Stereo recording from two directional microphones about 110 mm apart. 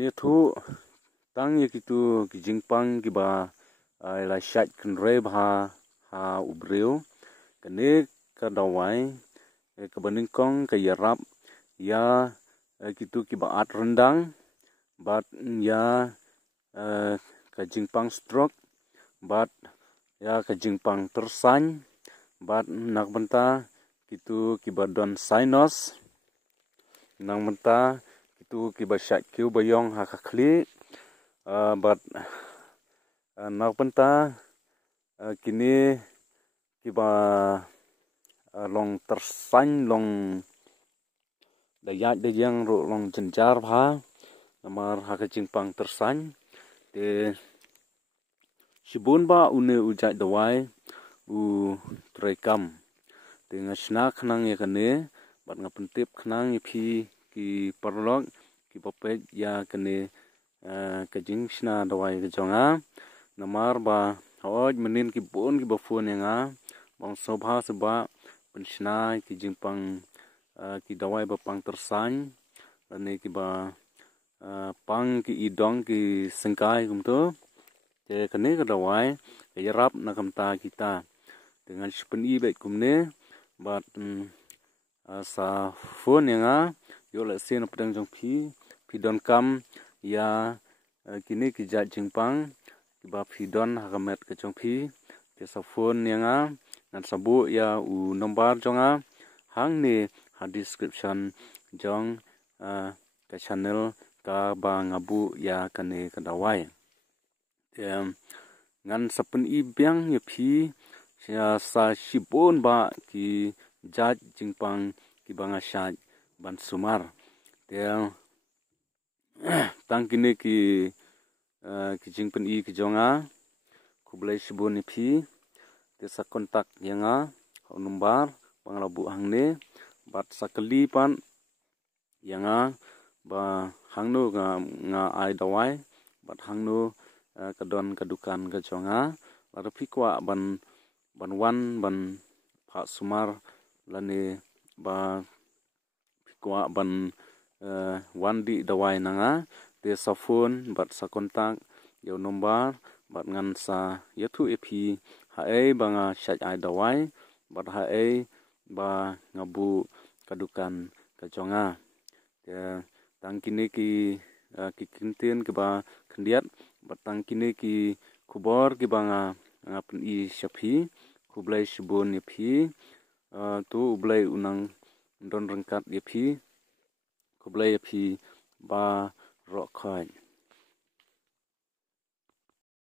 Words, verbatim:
Itu tang itu kijingpang kiba la shat kenre bah ha ubreu kene kadawai kebeningkong kayarap ya gitu kiba at rendang bat ya kajingpang stroke bat ya kajingpang tersan bat nak benta gitu kiba don sinus nang benta itu kiba syak kiu bayong ha kakli uh, but uh, nak penta uh, kini kiba uh, long tersan long dayak de yang ro long jenjar ha namar ha kajingpang tersan de sibun ba une ujak dawai u trekam de ngasna khnang ye kane bat ngapentip khnang phi ki perlok ki popet ya kene kajing sna dawai kejonga namar ba hoj menin ki bon ki bafun yang bang sobha seba pensna ki jingpang ki dawai ba pang tersan ne ki ba pang ki idong ki sengkai kumto je kene ka dawai ke rap na kamta kita dengan sepeni bet kumne bat sa fun yang yo la sen pedang jong phi pidon kam ya kini kijat jingpang kiba pidon hakamet ke jong phi ke sa phone yang nan sabu ya u nomor jonga hang ni ha description jong ke channel ka ba ngabu ya kane kadawai em ngan sapen i byang ye phi sia sa sibon ba ki jat jingpang ki banga sha ban sumar dia tang kini ki ki jingpen i ki jonga kublai sibun phi desa kontak yanga nombar banglabu hangne bat sakali pan yanga ba hangno nga nga ai dawai bat hangno kadon kadukan ka jonga la phi kwa ban ban wan ban pha sumar lane ba kwa ban uh, wandi dawai nanga de sa phone bat sa kontak yo nombar bat ngan sa yathu epi ha e banga shat ai dawai bat ha e ba ngabu kadukan kajonga de tang kini ki uh, ki kintin ke ba khendiat bat tang kini ki khubor ki banga ngapen i shapi khublai sibun epi uh, tu ublai unang don rengkat ye phi kublai ye phi ba rokhai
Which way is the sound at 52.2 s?
35° left (ahead or behind).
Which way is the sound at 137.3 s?
30° left (ahead or behind).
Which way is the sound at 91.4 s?
20° left (ahead or behind).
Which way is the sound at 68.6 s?
15° left (ahead or behind).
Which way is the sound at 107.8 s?
25° left (ahead or behind).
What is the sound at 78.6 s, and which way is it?
Speech, 30° left (ahead or behind).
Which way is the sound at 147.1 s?
30° left (ahead or behind).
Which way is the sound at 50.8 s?
25° left (ahead or behind).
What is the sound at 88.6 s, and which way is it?
Speech, 30° left (ahead or behind).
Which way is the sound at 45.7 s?
15° left (ahead or behind).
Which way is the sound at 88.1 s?
55° left (ahead or behind).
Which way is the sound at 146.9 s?
15° left (ahead or behind).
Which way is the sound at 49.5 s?
30° left (ahead or behind).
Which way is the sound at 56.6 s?
20° left (ahead or behind).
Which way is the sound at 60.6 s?
30° left (ahead or behind).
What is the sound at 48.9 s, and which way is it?
Speech, 50° left (ahead or behind).